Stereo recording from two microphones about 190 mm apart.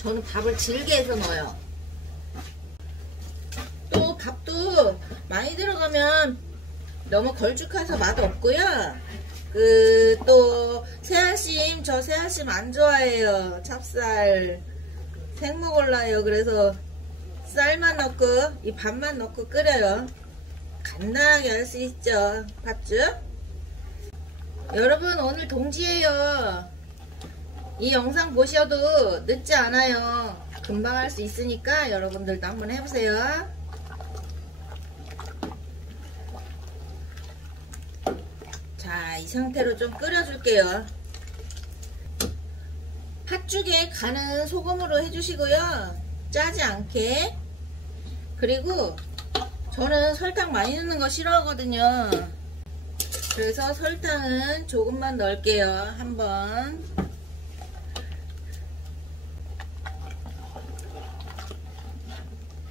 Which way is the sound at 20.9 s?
60° right (ahead or behind).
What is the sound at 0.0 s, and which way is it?
Speech, 45° right (ahead or behind).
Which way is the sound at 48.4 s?
55° right (ahead or behind).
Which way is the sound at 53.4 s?
65° right (ahead or behind).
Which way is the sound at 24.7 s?
60° right (ahead or behind).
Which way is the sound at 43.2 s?
55° right (ahead or behind).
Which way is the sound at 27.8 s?
60° right (ahead or behind).